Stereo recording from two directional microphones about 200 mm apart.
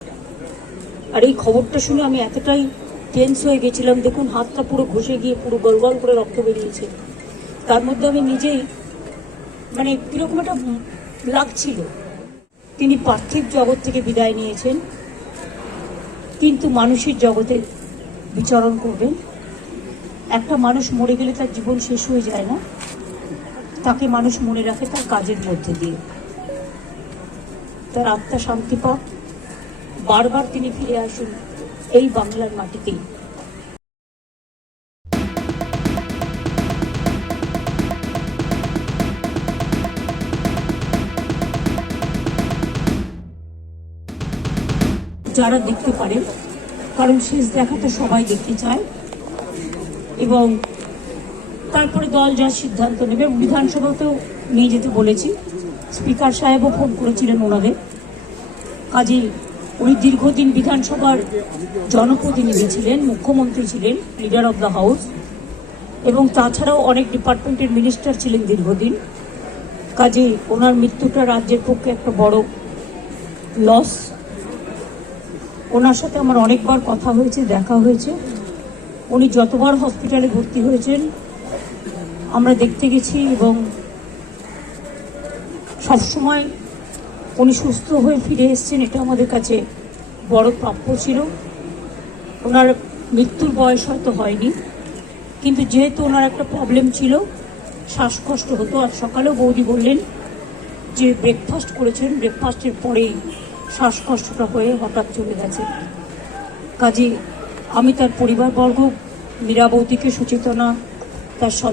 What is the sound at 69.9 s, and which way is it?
A woman's voice, 15° right (ahead or behind).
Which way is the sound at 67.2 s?
15° right (ahead or behind).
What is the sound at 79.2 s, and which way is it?
A woman's voice, 15° right (ahead or behind).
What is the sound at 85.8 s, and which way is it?
A woman's voice, 15° right (ahead or behind).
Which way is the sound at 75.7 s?
15° right (ahead or behind).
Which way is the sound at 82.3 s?
15° right (ahead or behind).